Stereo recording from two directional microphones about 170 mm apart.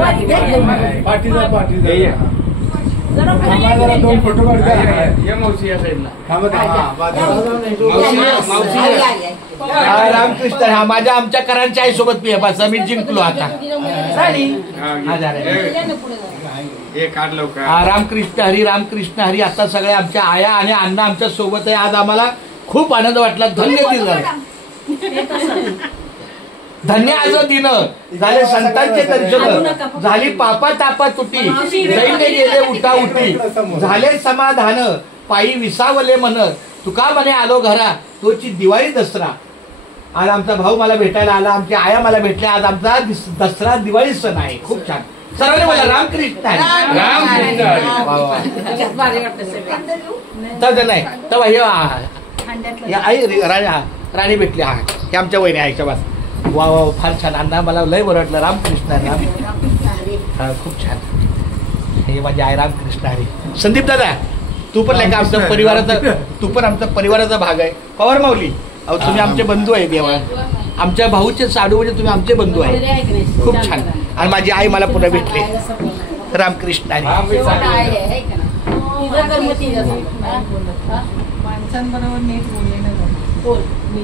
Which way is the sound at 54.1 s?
20° left (ahead or behind).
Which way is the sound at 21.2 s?
20° left (ahead or behind).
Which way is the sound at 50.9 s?
15° left (ahead or behind).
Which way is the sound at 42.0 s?
20° left (ahead or behind).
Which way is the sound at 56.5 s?
15° left (ahead or behind).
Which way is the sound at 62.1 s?
20° left (ahead or behind).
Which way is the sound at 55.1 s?
5° left (ahead or behind).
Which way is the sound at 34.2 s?
15° left (ahead or behind).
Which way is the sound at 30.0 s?
15° left (ahead or behind).